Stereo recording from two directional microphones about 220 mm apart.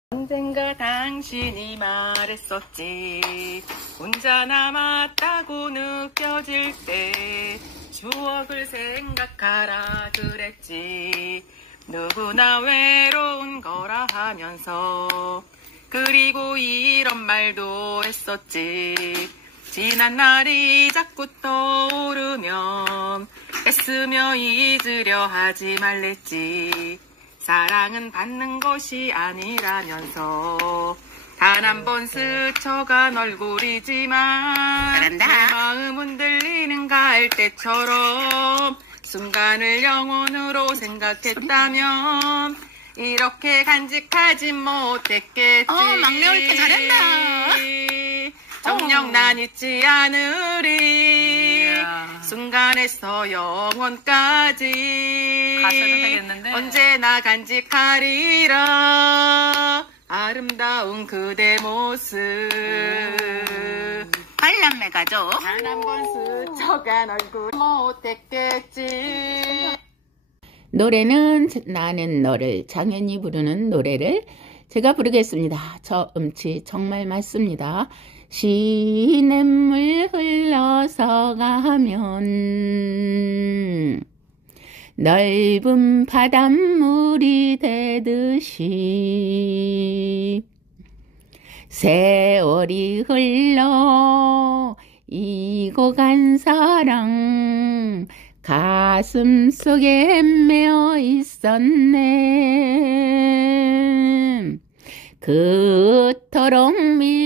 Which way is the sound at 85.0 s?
30° right (ahead or behind).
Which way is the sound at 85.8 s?
35° right (ahead or behind).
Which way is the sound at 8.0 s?
20° left (ahead or behind).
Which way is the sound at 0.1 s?
15° left (ahead or behind).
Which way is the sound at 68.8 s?
10° left (ahead or behind).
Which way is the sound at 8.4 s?
40° left (ahead or behind).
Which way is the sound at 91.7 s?
30° right (ahead or behind).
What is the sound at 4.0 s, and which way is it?
Speech, 30° left (ahead or behind).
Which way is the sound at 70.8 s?
25° right (ahead or behind).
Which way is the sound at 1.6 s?
20° left (ahead or behind).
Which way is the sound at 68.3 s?
15° left (ahead or behind).